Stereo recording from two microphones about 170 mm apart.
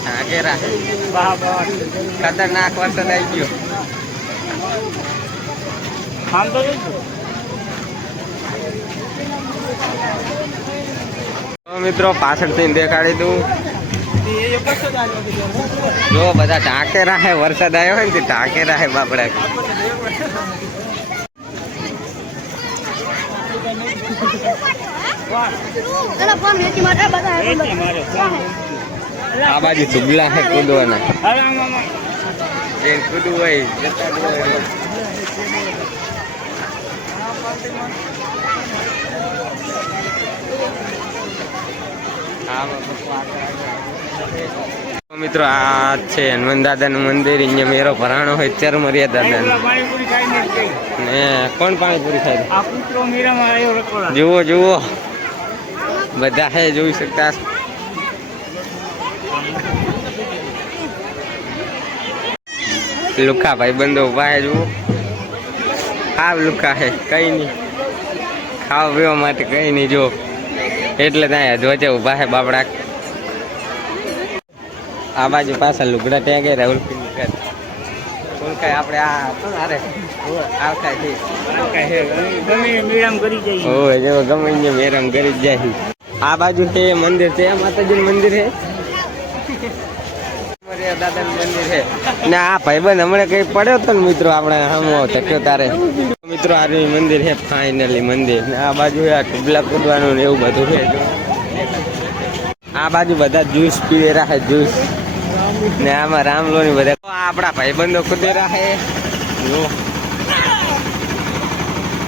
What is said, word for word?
આગેરા ખતરનાક વરસાદ આવી ગયો. આમ તો મિત્રો પાછળથી દેખાડી દઉં જો બધા ટાંકેરા હે. વરસાદ આવ્યો હોય ને ટાંકેરા હે બાપડા. આ બાજુ ડુબલા હે કૂદવાના. કૂદવું હોય મિત્રો. આ છે હનુમાન દાદાનું મંદિર. અહીંયા મેરો ભરાણો હોય ચરમરિયા દાદા ને. કોણ પાણીપુરી ખાય? જુઓ જુઓ બધા હે જોઈ શકતા. લુખા ભાઈ બંધો ઉભા હે. જુઓ હા લુખા હે. કઈ નઈ ખાવા પીવા માટે કઈ નઈ. જો એટલે ત્યાં ધ્વજે ઉભા હે બાપડા. આ બાજુ પાછા લુગડા ટેગે રે. આપણે આ આવતા ગમે મેરામ કરી જાય. આ બાજુ છે મંદિર છે માતાજી મંદિર છે દાદા નું મંદિર છે ને. આ ભાઈબંધ હમણાં કઈ પડ્યો હતો ને મિત્રો આપણે હમો તક્યો તારે મિત્રો. આ મંદિર છે ફાઇનલી મંદિર. આ બાજુ આ ટુબલા કૂદવાનું ને એવું બધું છે. આ બાજુ બધા જ્યુસ પીવે રાખે જ્યુસ ને. આમાં રામલો ની બધા આપણા ભાઈબંધો કૂદે રાખે.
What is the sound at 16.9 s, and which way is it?
Speech, 15° left (ahead or behind).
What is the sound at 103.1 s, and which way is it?
Speech, 35° right (ahead or behind).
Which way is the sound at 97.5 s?
65° right (ahead or behind).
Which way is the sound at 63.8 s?
5° left (ahead or behind).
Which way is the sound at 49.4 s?
85° left.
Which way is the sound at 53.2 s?
80° left.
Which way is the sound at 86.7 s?
35° right (ahead or behind).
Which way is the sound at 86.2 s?
15° right (ahead or behind).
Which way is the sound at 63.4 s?
10° right (ahead or behind).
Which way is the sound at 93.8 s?
25° right (ahead or behind).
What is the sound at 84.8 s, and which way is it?
Speech, 50° right (ahead or behind).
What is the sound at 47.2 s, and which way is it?
Speech, 25° left (ahead or behind).